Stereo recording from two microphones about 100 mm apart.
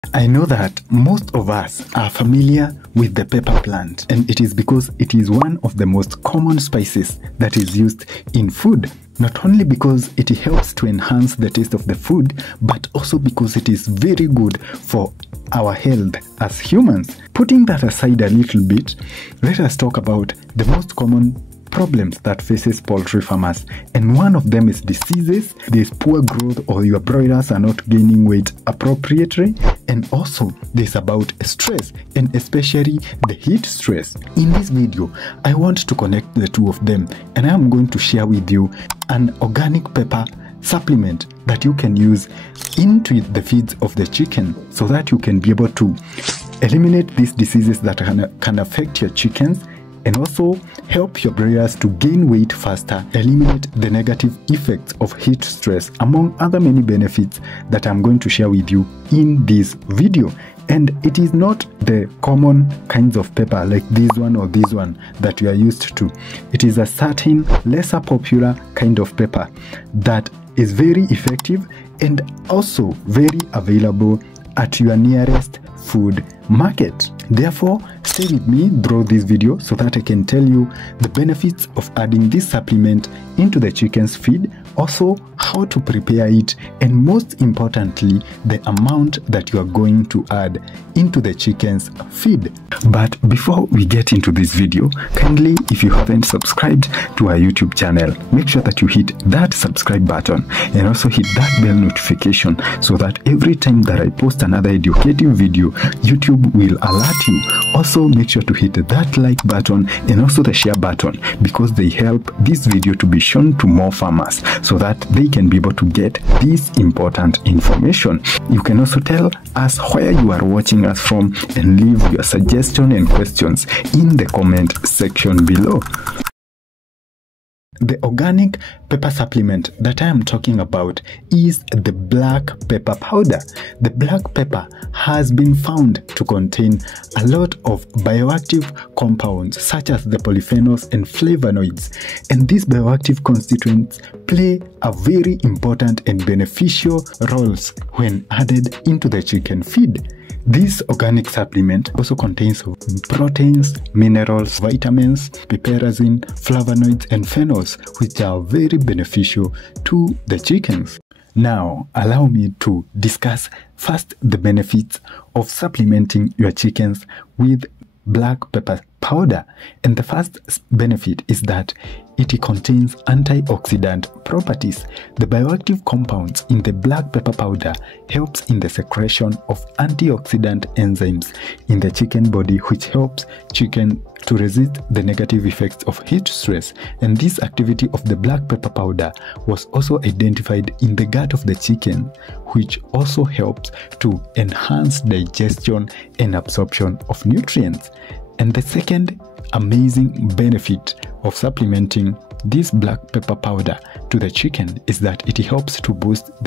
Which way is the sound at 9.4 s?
30° left (ahead or behind).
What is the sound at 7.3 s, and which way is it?
Speech, 30° left (ahead or behind).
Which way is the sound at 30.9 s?
60° left (ahead or behind).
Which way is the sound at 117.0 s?
20° left (ahead or behind).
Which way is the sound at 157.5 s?
40° left (ahead or behind).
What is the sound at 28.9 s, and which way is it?
Speech, 10° left (ahead or behind).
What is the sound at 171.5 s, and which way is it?
Speech, 60° left (ahead or behind).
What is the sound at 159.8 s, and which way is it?
Speech, 60° left (ahead or behind).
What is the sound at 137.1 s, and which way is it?
Speech, 40° left (ahead or behind).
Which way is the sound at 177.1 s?
55° left (ahead or behind).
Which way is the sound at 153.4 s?
20° left (ahead or behind).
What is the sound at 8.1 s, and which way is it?
Speech, 50° left (ahead or behind).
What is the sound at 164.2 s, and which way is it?
Speech, 40° left (ahead or behind).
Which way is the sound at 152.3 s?
50° left (ahead or behind).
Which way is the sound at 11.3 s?
60° left (ahead or behind).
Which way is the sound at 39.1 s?
40° left (ahead or behind).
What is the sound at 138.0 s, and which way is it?
Speech, 40° left (ahead or behind).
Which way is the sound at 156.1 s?
85° left.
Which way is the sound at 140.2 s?
35° left (ahead or behind).